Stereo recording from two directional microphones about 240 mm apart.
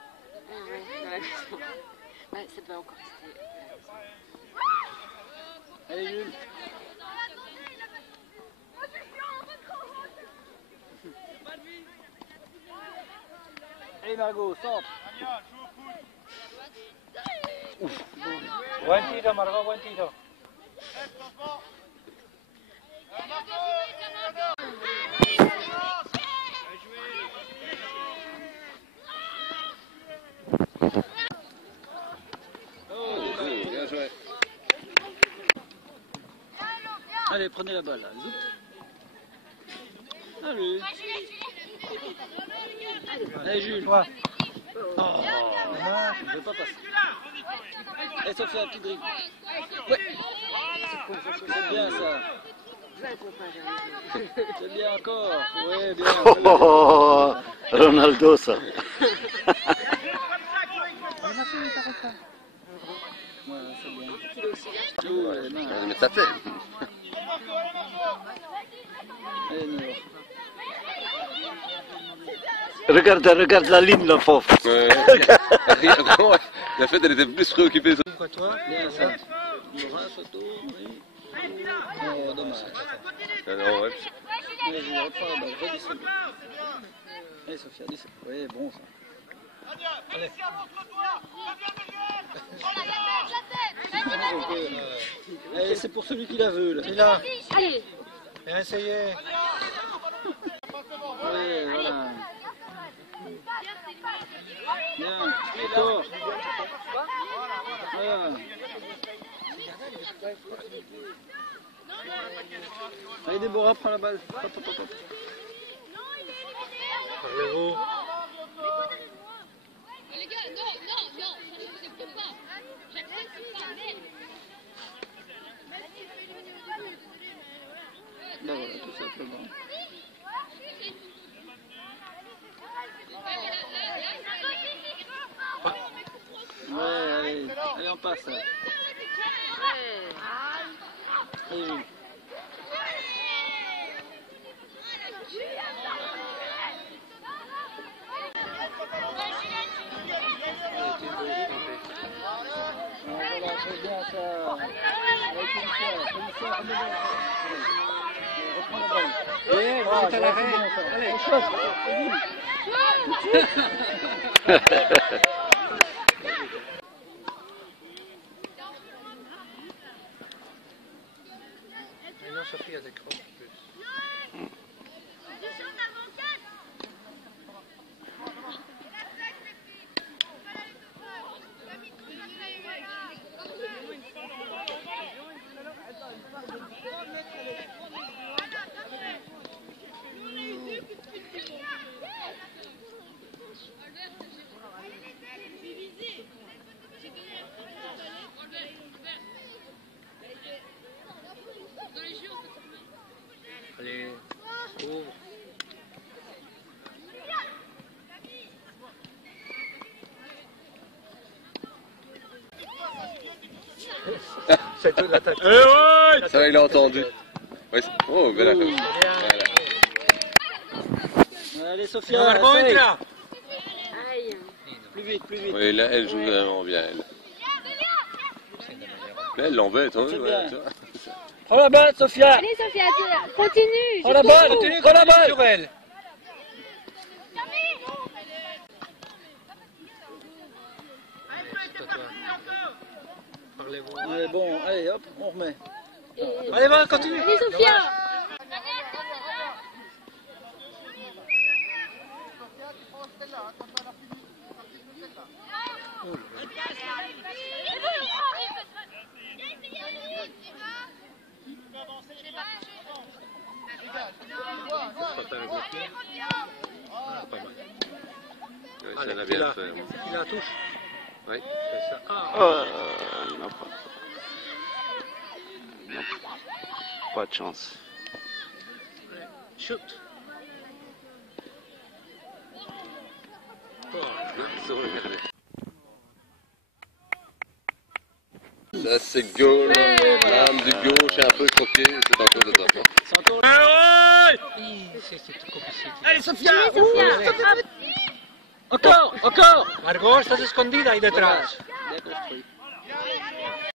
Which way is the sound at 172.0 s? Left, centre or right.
Left.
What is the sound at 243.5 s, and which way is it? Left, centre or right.
Honk, right.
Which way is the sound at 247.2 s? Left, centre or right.
Left.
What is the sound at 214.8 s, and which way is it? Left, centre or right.
Speech, right.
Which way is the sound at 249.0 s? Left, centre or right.
Centre.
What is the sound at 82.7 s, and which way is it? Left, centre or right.
Speech, left.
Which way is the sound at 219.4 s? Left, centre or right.
Left.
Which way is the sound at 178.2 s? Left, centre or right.
Centre.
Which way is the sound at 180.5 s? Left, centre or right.
Centre.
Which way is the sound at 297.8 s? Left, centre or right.
Centre.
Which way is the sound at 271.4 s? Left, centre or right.
Right.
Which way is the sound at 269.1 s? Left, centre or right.
Right.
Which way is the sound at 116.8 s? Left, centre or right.
Centre.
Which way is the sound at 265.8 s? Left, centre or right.
Centre.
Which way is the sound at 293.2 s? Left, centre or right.
Right.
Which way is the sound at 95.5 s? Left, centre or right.
Right.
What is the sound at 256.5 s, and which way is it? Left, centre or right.
Speech, centre.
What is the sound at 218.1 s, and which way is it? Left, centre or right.
A man's voice, left.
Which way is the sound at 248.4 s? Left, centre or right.
Centre.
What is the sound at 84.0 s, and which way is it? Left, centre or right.
Chatter, centre.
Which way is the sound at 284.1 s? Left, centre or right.
Left.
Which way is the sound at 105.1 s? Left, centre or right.
Right.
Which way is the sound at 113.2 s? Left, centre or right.
Right.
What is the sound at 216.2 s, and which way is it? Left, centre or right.
A man's voice, left.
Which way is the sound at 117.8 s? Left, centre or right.
Right.